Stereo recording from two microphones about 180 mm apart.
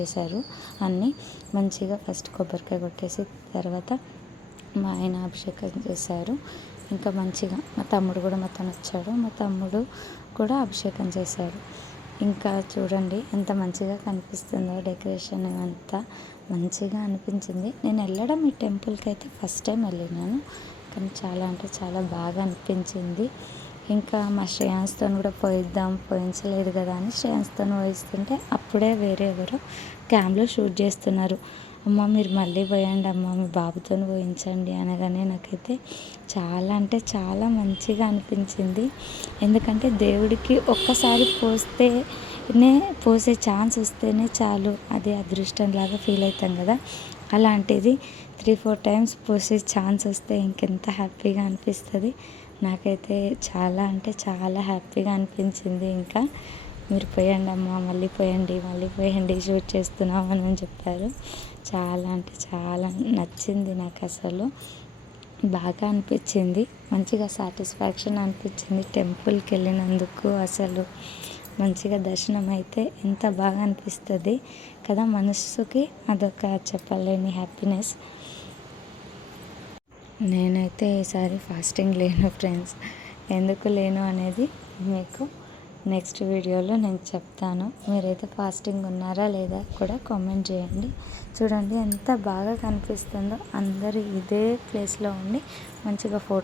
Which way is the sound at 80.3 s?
50° left (ahead or behind).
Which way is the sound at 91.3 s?
15° left (ahead or behind).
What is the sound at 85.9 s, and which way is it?
A woman's voice, 35° left (ahead or behind).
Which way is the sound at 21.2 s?
25° left (ahead or behind).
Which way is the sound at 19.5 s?
25° left (ahead or behind).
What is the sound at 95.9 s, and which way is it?
Speech, 5° left (ahead or behind).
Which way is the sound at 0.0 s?
25° left (ahead or behind).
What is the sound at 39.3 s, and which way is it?
Speech, 35° left (ahead or behind).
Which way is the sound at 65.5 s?
35° left (ahead or behind).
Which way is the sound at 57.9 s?
35° left (ahead or behind).